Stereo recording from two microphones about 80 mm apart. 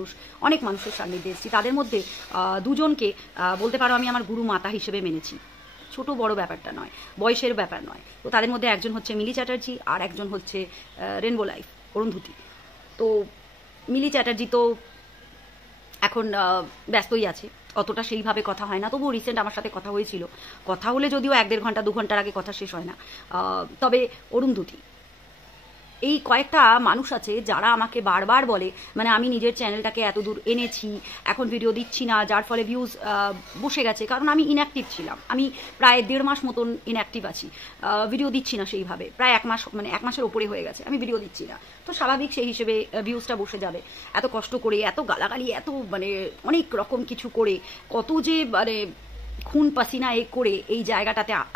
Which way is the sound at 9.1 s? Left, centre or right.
Centre.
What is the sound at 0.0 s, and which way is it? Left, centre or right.
Speech, left.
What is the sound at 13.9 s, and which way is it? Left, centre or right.
Speech, left.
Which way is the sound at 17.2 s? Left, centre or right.
Centre.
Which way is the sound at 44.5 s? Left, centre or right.
Centre.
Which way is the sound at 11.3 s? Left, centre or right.
Centre.